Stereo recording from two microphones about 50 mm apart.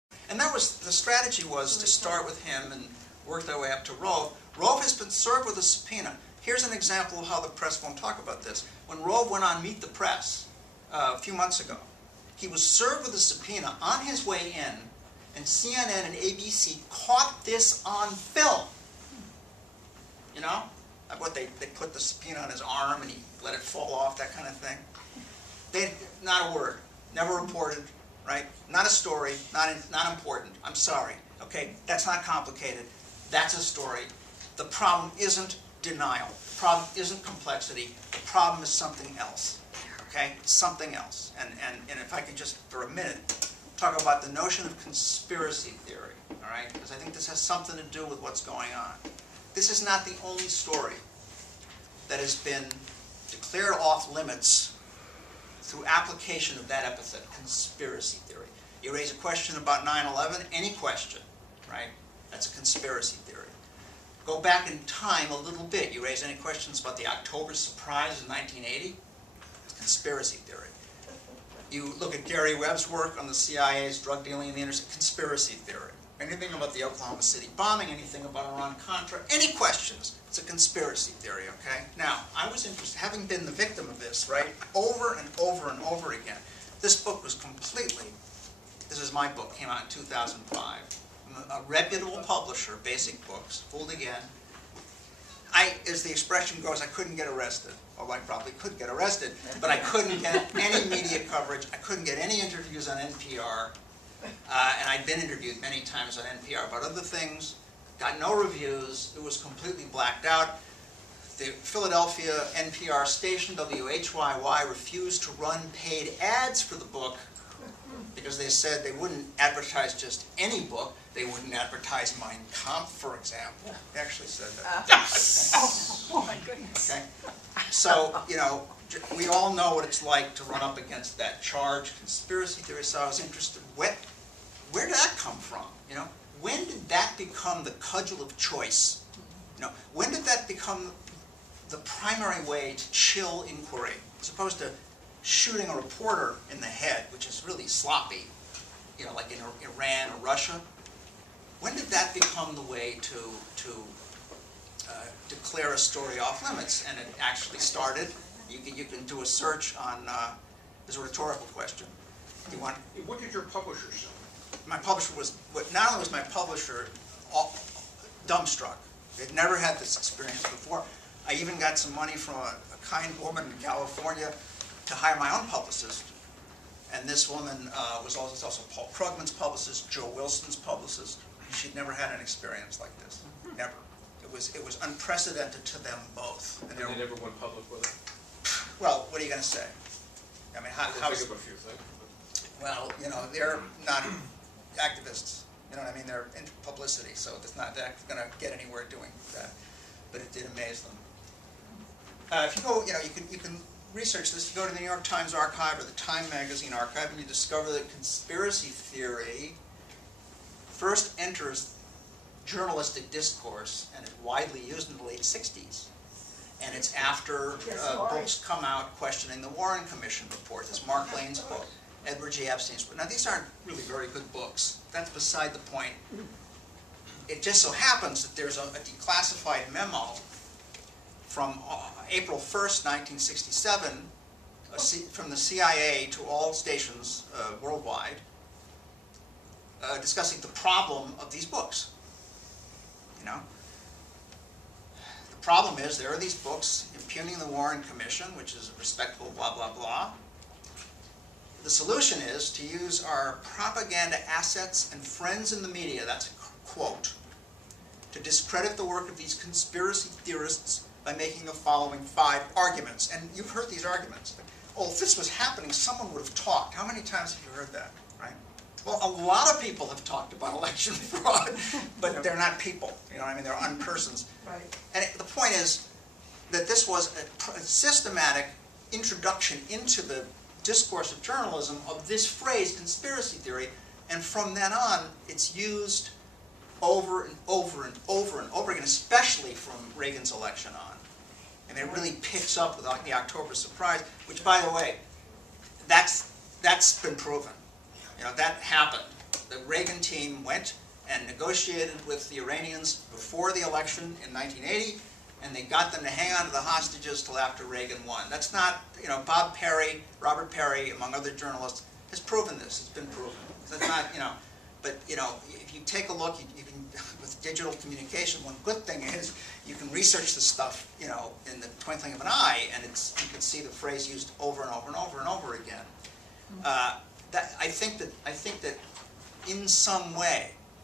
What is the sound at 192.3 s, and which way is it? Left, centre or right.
A man's voice, centre.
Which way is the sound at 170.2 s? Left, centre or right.
Left.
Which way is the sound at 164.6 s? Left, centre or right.
Centre.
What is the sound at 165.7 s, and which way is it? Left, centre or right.
A man's voice, centre.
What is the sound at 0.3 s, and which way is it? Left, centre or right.
A man's voice, centre.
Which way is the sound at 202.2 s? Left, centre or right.
Centre.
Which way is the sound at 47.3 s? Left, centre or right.
Centre.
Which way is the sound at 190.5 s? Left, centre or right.
Centre.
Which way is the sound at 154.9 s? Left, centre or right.
Centre.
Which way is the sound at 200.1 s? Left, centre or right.
Centre.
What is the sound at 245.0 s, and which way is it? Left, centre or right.
Speech, centre.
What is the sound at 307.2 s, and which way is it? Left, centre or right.
Speech, centre.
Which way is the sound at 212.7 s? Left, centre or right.
Centre.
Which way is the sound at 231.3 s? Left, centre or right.
Centre.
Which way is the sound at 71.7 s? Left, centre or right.
Centre.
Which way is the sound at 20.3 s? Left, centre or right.
Centre.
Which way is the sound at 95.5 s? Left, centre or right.
Centre.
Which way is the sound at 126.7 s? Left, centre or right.
Centre.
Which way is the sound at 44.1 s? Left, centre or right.
Centre.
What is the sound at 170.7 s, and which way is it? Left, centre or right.
A man's voice, centre.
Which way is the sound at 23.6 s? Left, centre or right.
Centre.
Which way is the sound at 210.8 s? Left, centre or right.
Centre.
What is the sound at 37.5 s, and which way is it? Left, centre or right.
A man's voice, centre.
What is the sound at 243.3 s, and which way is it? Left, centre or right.
Speech, centre.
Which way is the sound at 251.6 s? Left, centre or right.
Centre.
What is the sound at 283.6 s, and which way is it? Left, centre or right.
A man's voice, centre.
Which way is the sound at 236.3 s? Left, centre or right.
Centre.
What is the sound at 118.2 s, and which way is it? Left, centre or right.
Speech, centre.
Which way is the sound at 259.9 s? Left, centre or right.
Centre.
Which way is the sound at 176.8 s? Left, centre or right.
Centre.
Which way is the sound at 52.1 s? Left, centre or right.
Centre.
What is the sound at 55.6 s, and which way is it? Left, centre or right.
Speech, centre.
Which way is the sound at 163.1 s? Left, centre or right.
Left.